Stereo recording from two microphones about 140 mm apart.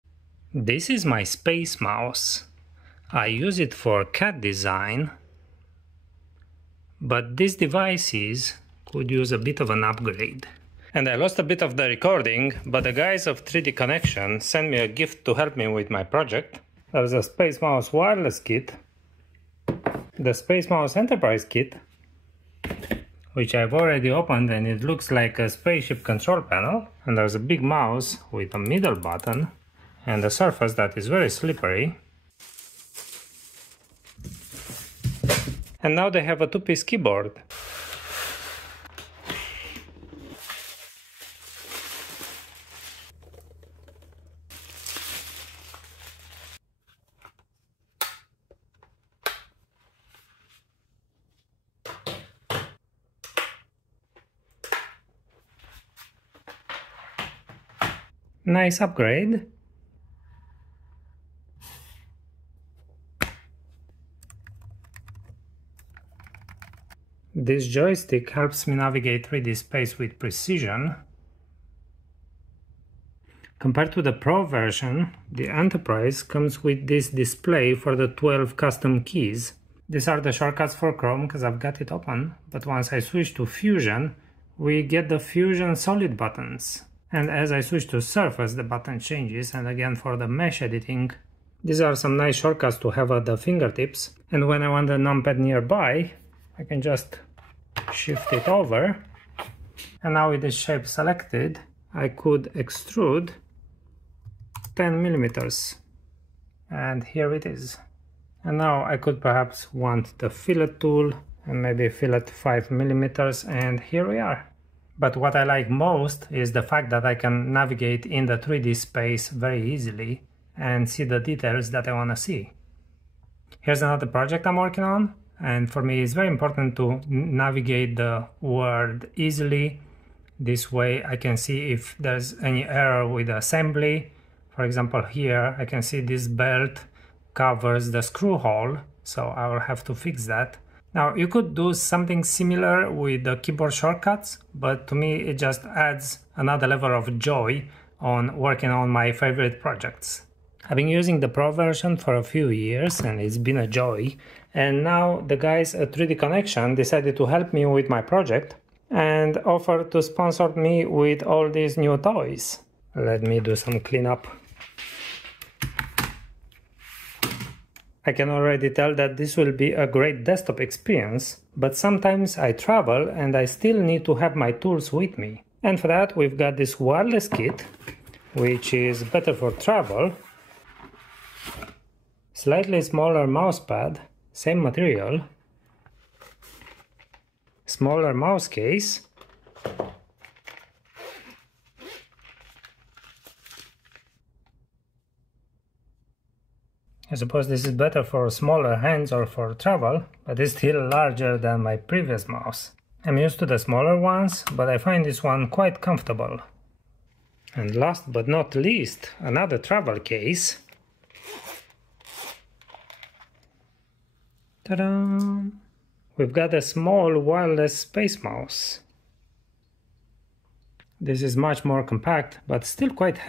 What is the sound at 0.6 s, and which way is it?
Speech, centre (ahead or behind).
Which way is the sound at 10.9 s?
30° left (ahead or behind).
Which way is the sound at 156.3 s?
Centre (ahead or behind).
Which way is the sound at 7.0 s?
15° left (ahead or behind).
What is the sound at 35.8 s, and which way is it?
Speech, 15° left (ahead or behind).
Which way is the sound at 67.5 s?
Centre (ahead or behind).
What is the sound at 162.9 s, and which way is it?
Speech, 15° left (ahead or behind).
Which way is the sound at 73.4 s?
Centre (ahead or behind).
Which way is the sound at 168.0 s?
5° left (ahead or behind).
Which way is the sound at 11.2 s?
40° left (ahead or behind).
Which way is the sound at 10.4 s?
5° left (ahead or behind).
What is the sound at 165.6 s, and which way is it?
Computer keyboard, 20° right (ahead or behind).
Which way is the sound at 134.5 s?
5° left (ahead or behind).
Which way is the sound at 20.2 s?
15° left (ahead or behind).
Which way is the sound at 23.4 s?
15° left (ahead or behind).